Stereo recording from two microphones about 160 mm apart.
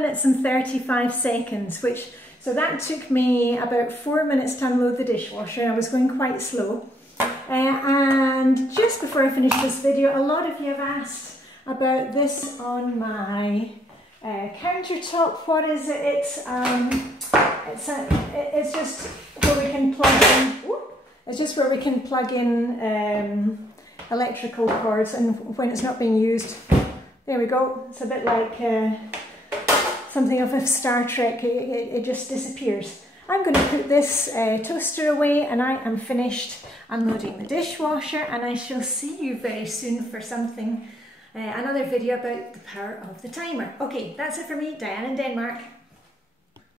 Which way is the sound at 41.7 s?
Centre (ahead or behind).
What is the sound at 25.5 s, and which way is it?
A woman's voice, 20° left (ahead or behind).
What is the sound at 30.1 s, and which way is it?
Speech, 15° left (ahead or behind).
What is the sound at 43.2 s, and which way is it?
A woman's voice, centre (ahead or behind).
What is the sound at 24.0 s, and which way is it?
Speech, 20° left (ahead or behind).